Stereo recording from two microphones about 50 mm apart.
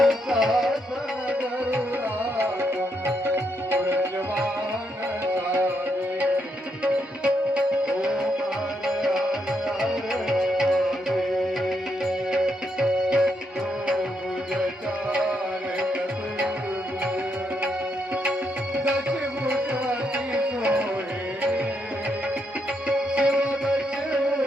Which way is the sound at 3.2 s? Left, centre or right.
Right.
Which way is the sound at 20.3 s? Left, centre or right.
Right.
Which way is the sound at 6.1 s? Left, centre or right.
Right.